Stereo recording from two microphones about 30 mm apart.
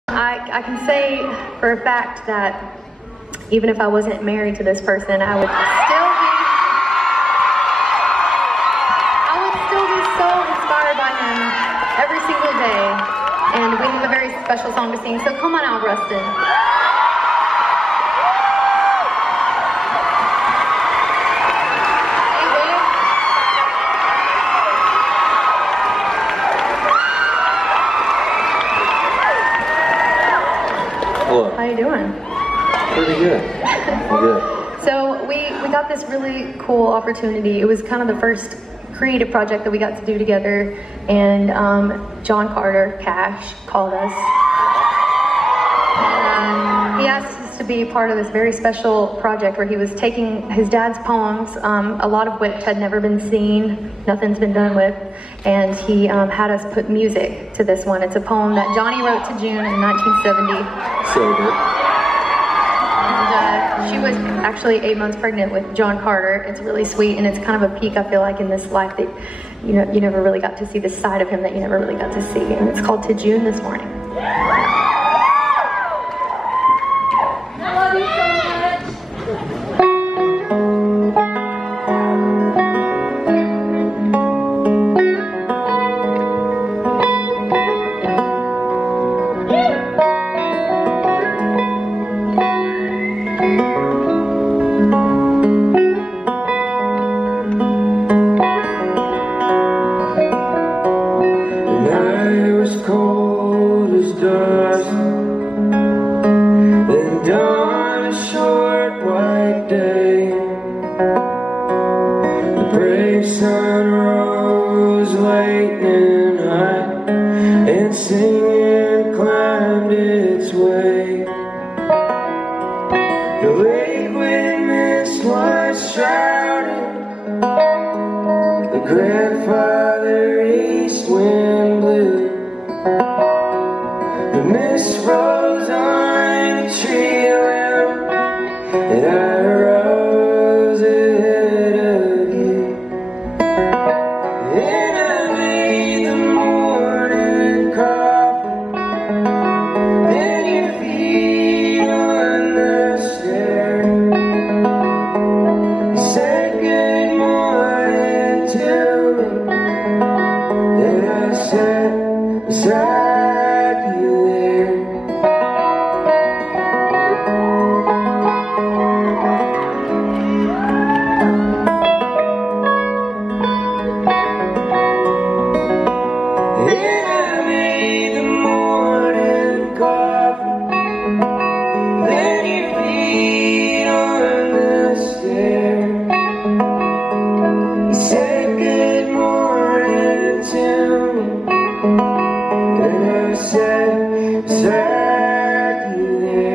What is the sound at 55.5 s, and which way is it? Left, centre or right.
A woman's voice, right.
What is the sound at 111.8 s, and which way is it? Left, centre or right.
Music, right.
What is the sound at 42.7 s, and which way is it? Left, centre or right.
A woman's voice, right.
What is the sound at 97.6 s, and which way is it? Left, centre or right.
Music, right.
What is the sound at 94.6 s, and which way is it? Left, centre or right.
Music, right.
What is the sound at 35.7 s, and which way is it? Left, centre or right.
A woman's voice, right.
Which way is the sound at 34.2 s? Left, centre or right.
Right.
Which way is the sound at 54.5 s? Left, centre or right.
Right.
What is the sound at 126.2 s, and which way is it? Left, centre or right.
Music, right.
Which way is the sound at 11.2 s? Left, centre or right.
Left.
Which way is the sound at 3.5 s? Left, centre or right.
Right.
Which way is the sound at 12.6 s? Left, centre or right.
Right.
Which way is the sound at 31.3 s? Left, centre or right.
Right.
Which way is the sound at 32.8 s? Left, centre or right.
Centre.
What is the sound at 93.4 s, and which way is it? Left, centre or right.
Music, right.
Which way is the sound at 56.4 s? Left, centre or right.
Right.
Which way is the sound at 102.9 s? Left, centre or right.
Right.